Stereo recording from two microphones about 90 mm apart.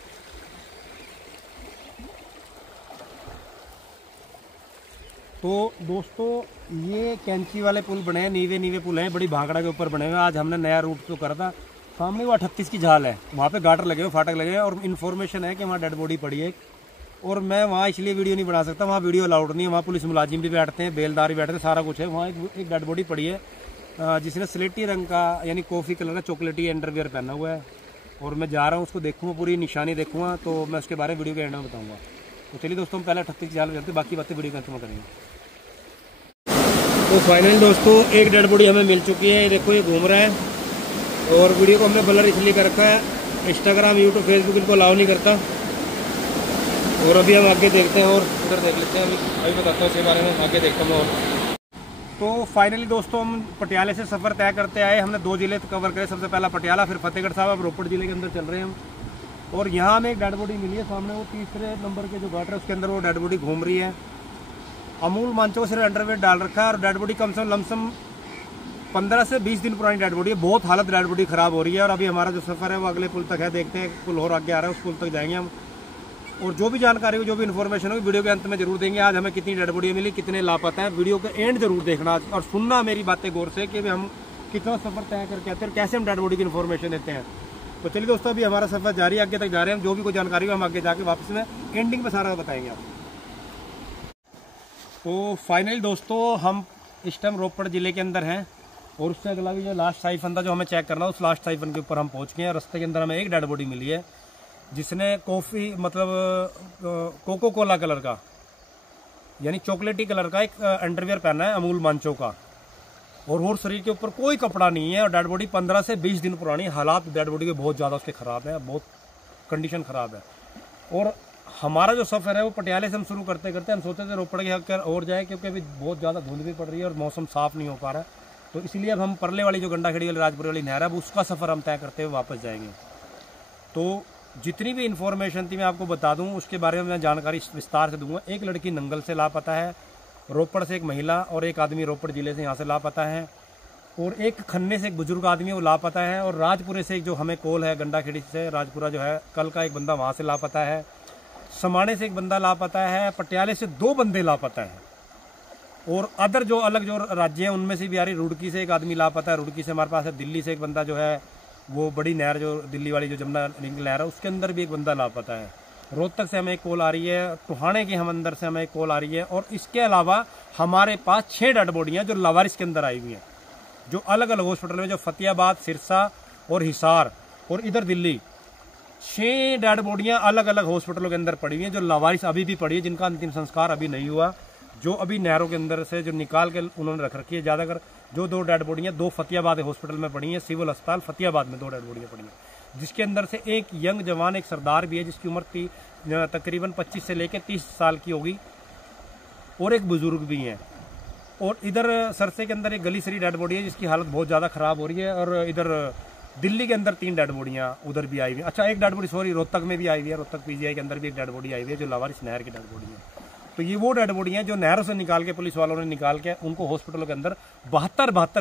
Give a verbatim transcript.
तो दोस्तों ये कैंची वाले पुल बने हैं, नीवे नीवे पुल हैं, बड़ी भांगड़ा के ऊपर बने हुए। आज हमने नया रूट तो करा था। सामने वो अठतीस की झाल है, वहाँ पे गाटर लगे हुए, फाटक लगे हैं और इन्फॉर्मेशन है कि वहाँ डेड बॉडी पड़ी है। और मैं वहाँ इसलिए वीडियो नहीं बना सकता, वहाँ वीडियो अलाउड नहीं है। वहाँ पुलिस मुलाजिम भी बैठते हैं, बेलदार भी बैठते हैं, सारा कुछ है। वहाँ एक, एक डेड बॉडी पड़ी है जिसने स्लेटी रंग का यानी कॉफ़ी कलर का चॉकलेटी अंडरवियर पहना हुआ है। और मैं जा रहा हूँ उसको देखूँगा, पूरी निशानी देखूँगा, तो मैं उसके बारे में वीडियो के एंड में बताऊँगा। तो चलिए दोस्तों हम पहले अठतीस की झाल चलते, बाकी बातें वीडियो के अंत में करेंगे। तो फाइनली दोस्तों एक डेड बॉडी हमें मिल चुकी है। देखो ये घूम रहा है और वीडियो को हमने ब्लर इसलिए कर रखा है, इंस्टाग्राम यूट्यूब फेसबुक इनको अलाउ नहीं करता। और अभी हम आगे देखते हैं और उधर देख लेते हैं। अभी अभी बताता हूँ इसके बारे में, आगे देखता हूँ। और तो फाइनली दोस्तों हम पटियाले से सफ़र तय करते आए। हमने दो ज़िले कवर करे, सबसे पहला पटियाला, फिर फतेहगढ़ साहब। अब रोपड़ ज़िले के अंदर चल रहे हैं हम। और यहाँ हमें एक डेड बॉडी मिली है सामने, वो तीसरे नंबर के जो गाटर है उसके अंदर वो डेड बॉडी घूम रही है। अमूल मांचो को सिर्फ अंडरवेयर डाल रखा है और डेड बॉडी कम से कम लमसम पंद्रह से बीस दिन पुरानी डेड बॉडी है। बहुत हालत डेड बॉडी ख़राब हो रही है। और अभी हमारा जो सफ़र है वो अगले पुल तक है, देखते हैं पुल और आगे आ रहा है, उस पुल तक जाएंगे हम। और जो भी जानकारी हो, जो भी इन्फॉर्मेशन होगी वीडियो के अंत में जरूर देंगे। आज हमें कितनी डेड बॉडी मिली, कितने लापता हैं, वीडियो के एंड जरूर देखना और सुनना मेरी बातें गौर से कि हम कितना सफ़र तय करके आते हैं और कैसे हम डेड बॉडी की इन्फॉर्मेशन देते हैं। तो चलिए दोस्तों अभी हमारा सफ़र जारी, आगे तक जा रहे हैं। जो भी कोई जानकारी हो हम आगे जाके वापस में एंडिंग में सारा बताएंगे आप। तो फाइनली दोस्तों हम इस टाइम रोपड़ ज़िले के अंदर हैं और उससे अगला भी जो लास्ट साइफन था जो हमें चेक करना, उस लास्ट साइफन के ऊपर हम पहुंच गए हैं। रास्ते के अंदर हमें एक डेड बॉडी मिली है जिसने कॉफ़ी मतलब कोको कोला कलर का यानी चॉकलेटी कलर का एक अंडरवियर पहना है अमूल मांचो का। और और शरीर के ऊपर कोई कपड़ा नहीं है। और डेड बॉडी पंद्रह से बीस दिन पुरानी, हालात डेड बॉडी के बहुत ज़्यादा उसके ख़राब है, बहुत कंडीशन ख़राब है। और हमारा जो सफ़र है वो पटियाले से हम शुरू करते करते हम सोचते थे रोपड़ के हक और जाए, क्योंकि अभी बहुत ज़्यादा धुंध भी पड़ रही है और मौसम साफ़ नहीं हो पा रहा है। तो इसलिए अब हम परले वाली जो गंडाखेड़ी वाली राजपुर वाली नहर है उसका सफ़र हम तय करते हुए वापस जाएंगे। तो जितनी भी इन्फॉर्मेशन थी मैं आपको बता दूं, उसके बारे में मैं जानकारी विस्तार से दूंगा। एक लड़की नंगल से लापता है, रोपड़ से एक महिला और एक आदमी रोपड़ ज़िले से यहाँ से लापता है, और एक खन्ने से एक बुजुर्ग आदमी वो लापता है, और राजपुरे से एक जो हमें कॉल है गंडाखेड़ी से राजपुरा जो है कल का एक बंदा वहाँ से लापता है, समाने से एक बंदा लापता है, पटियाले से दो बंदे लापता हैं, और अदर जो अलग जो राज्य हैं उनमें से भी आ रही। रुड़की से एक आदमी लापता है, रुड़की से हमारे पास है। दिल्ली से एक बंदा जो है वो बड़ी नहर जो दिल्ली वाली जो जमुना रिंग नहर है उसके अंदर भी एक बंदा लापता है। रोहतक से हमें एक कॉल आ रही है, टोहाने के हम अंदर से हमें एक कॉल आ रही है, और इसके अलावा हमारे पास छः डेड बॉडियाँ जो लावारिस के अंदर आई हुई हैं, जो अलग अलग हॉस्पिटल में, जो फतेहाबाद, सिरसा और हिसार और इधर दिल्ली, छः डेड बॉडियाँ अलग अलग हॉस्पिटलों के अंदर पड़ी हुई हैं जो लावारिस अभी भी पड़ी है, जिनका अंतिम संस्कार अभी नहीं हुआ, जो अभी नहरों के अंदर से जो निकाल के उन्होंने रख रखी है। ज़्यादातर जो दो डेड बॉडियाँ दो फतेहाबाद हॉस्पिटल में पड़ी हैं, सिविल अस्पताल फतेहाबाद में दो डेड बॉडियाँ पड़ी हैं, जिसके अंदर से एक यंग जवान, एक सरदार भी है जिसकी उम्र तकरीबन पच्चीस से लेकर तीस साल की होगी, और एक बुजुर्ग भी हैं। और इधर सरसे के अंदर एक गली सरी डेड बॉडी है जिसकी हालत बहुत ज़्यादा ख़राब हो रही है, और इधर दिल्ली के अंदर तीन डेड बॉडियाँ उधर भी आई हुई हैं। अच्छा एक डेड बॉडी सॉरी रोहतक में भी आई हुई है, रोहतक पीजीआई के अंदर भी एक डेड बॉडी आई हुई है जो लावारिस नहर की डेड बॉडी है। तो ये वो डेड बॉडी हैं जो नहरों से निकाल के पुलिस वालों ने निकाल के उनको हॉस्पिटलों के अंदर बहत्तर बहत्तर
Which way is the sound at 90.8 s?
25° left (ahead or behind).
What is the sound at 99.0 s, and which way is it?
Speech, 20° left (ahead or behind).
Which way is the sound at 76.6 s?
30° left (ahead or behind).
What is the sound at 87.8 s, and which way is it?
Speech, 30° left (ahead or behind).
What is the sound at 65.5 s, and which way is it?
Speech, 40° left (ahead or behind).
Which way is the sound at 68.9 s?
25° left (ahead or behind).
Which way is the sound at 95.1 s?
15° left (ahead or behind).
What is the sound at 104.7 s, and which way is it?
Speech, 15° left (ahead or behind).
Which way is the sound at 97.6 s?
5° left (ahead or behind).